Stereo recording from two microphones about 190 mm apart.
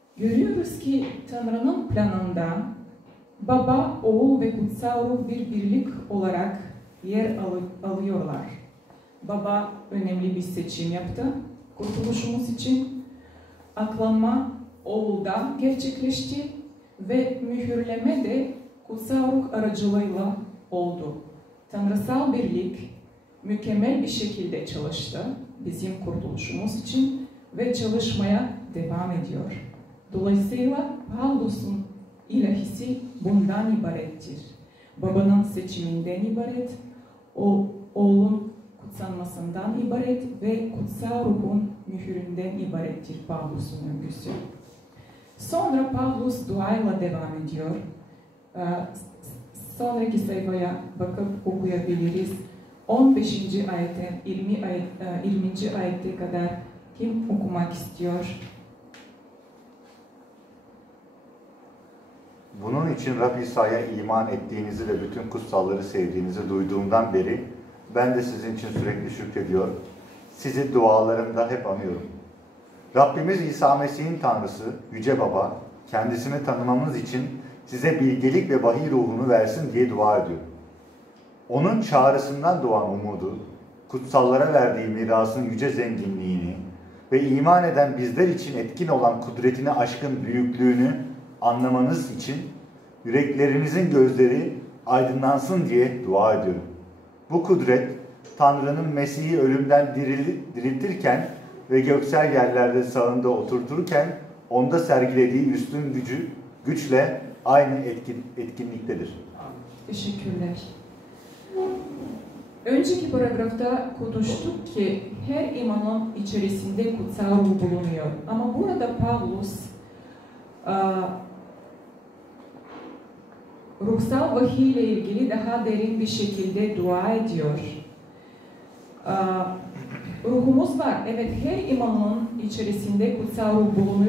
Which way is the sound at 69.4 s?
15° left (ahead or behind).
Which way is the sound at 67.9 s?
15° left (ahead or behind).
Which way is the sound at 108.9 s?
15° left (ahead or behind).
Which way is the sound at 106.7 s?
15° left (ahead or behind).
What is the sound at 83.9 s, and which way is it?
A man's voice, 15° left (ahead or behind).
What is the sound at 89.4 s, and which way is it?
A man's voice, 15° left (ahead or behind).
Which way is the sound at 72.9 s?
15° left (ahead or behind).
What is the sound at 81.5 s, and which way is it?
A man's voice, 15° left (ahead or behind).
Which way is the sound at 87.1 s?
15° left (ahead or behind).